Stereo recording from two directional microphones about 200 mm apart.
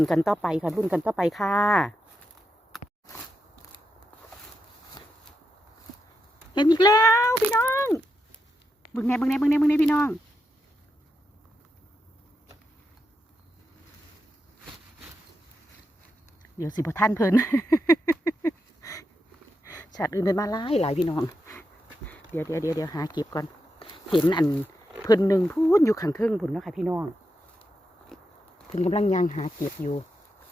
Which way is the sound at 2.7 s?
Centre (ahead or behind).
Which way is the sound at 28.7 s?
35° left (ahead or behind).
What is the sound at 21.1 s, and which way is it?
Speech, 15° left (ahead or behind).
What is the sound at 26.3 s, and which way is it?
Speech, centre (ahead or behind).